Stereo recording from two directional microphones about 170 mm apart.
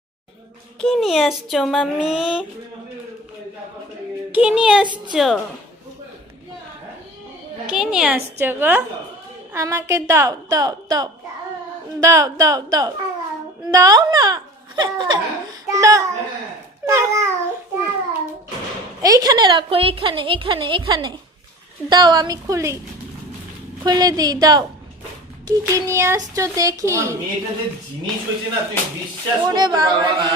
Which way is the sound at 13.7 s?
20° right (ahead or behind).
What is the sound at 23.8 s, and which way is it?
A woman's voice, 25° right (ahead or behind).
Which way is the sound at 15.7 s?
20° right (ahead or behind).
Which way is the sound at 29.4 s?
25° right (ahead or behind).